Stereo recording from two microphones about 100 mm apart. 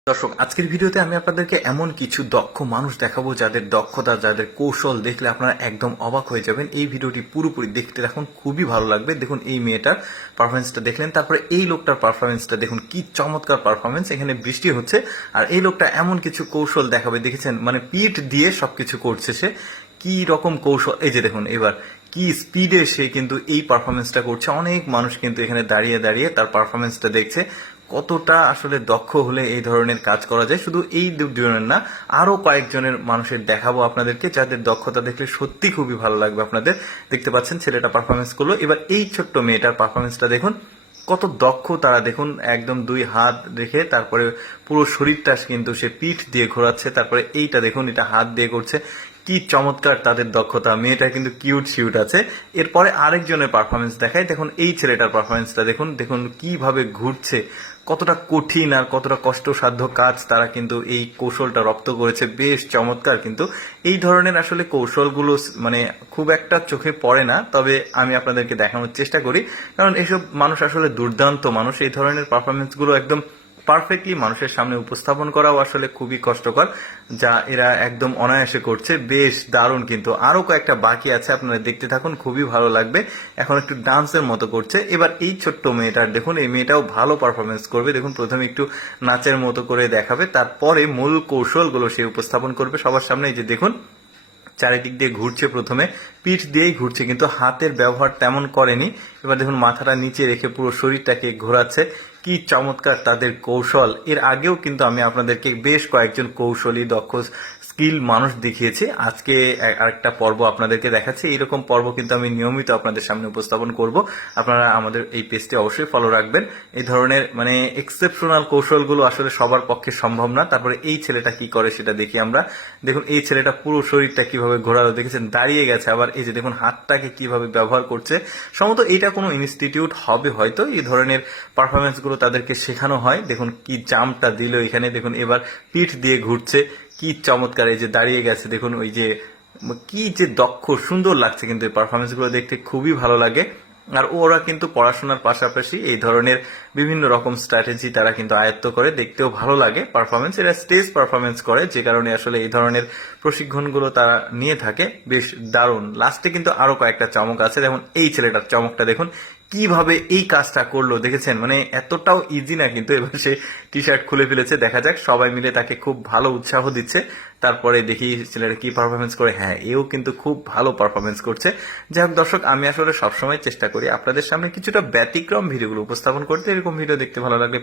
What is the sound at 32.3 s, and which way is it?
Speech, 20° right (ahead or behind).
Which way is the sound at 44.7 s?
25° right (ahead or behind).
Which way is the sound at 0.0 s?
30° right (ahead or behind).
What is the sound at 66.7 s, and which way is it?
A man's voice, 25° right (ahead or behind).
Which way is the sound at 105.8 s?
20° right (ahead or behind).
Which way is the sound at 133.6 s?
30° right (ahead or behind).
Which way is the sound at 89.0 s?
25° right (ahead or behind).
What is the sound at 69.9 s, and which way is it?
A man's voice, 20° right (ahead or behind).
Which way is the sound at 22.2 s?
30° right (ahead or behind).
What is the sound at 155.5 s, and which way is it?
A man's voice, 30° right (ahead or behind).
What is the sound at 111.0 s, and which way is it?
Speech, 30° right (ahead or behind).